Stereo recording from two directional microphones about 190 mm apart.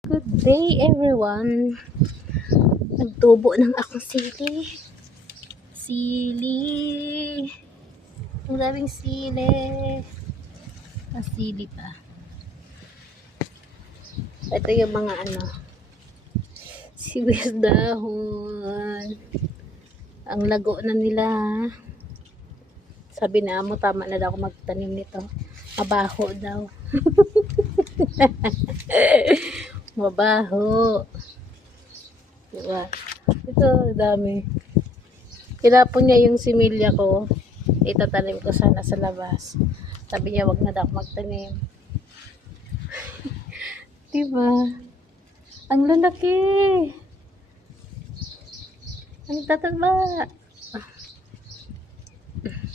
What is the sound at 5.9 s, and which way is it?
Child singing, 10° left (ahead or behind).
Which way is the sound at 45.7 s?
15° right (ahead or behind).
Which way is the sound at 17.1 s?
5° right (ahead or behind).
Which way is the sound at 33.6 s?
10° right (ahead or behind).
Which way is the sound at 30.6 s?
10° right (ahead or behind).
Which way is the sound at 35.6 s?
15° right (ahead or behind).